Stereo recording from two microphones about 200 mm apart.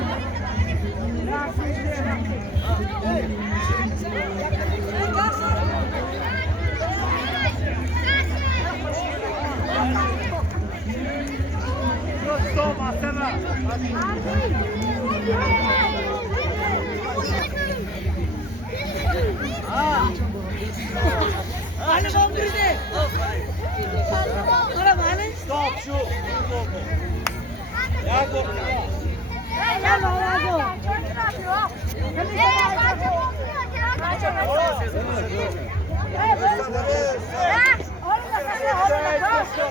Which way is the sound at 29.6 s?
10° right (ahead or behind).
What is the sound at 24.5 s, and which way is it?
Hubbub, 55° left (ahead or behind).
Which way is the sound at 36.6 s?
15° left (ahead or behind).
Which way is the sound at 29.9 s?
5° left (ahead or behind).